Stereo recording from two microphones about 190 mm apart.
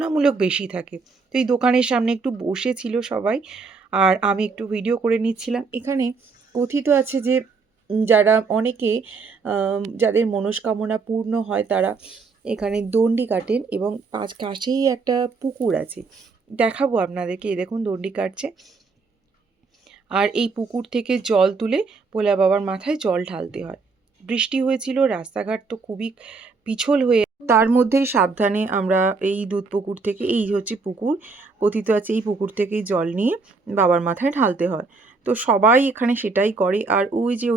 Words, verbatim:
তুলনামূলক বেশি থাকে। তো এই দোকানের সামনে একটু বসেছিল সবাই, আর আমি একটু ভিডিও করে নিচ্ছিলাম। এখানে কথিত আছে যে যারা অনেকে যাদের মনস্কামনা পূর্ণ হয় তারা এখানে দণ্ডি কাটেন, এবং কাছেই একটা পুকুর আছে, দেখাবো আপনাদেরকে। এই দেখুন দণ্ডি কাটছে, আর এই পুকুর থেকে জল তুলে ভোলা বাবার মাথায় জল ঢালতে হয়। বৃষ্টি হয়েছিল, রাস্তাঘাট তো খুবই পিছল হয়ে, তার মধ্যেই সাবধানে আমরা এই দুধ পুকুর থেকে, এই হচ্ছে পুকুর, কথিত আছে এই পুকুর থেকেই জল নিয়ে বাবার মাথায় ঢালতে হয়। তো সবাই এখানে সেটাই করে। আর ওই যে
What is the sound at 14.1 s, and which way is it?
Speech, 25° right (ahead or behind).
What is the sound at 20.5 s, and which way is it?
Speech, 25° right (ahead or behind).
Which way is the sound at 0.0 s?
5° right (ahead or behind).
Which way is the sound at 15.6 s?
5° right (ahead or behind).